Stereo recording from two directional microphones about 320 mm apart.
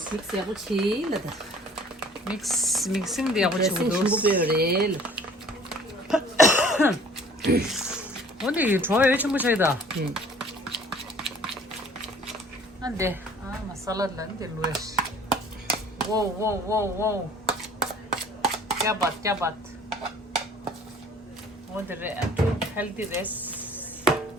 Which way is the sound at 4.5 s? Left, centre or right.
Right.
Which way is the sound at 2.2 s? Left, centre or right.
Centre.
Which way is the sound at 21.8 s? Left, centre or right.
Centre.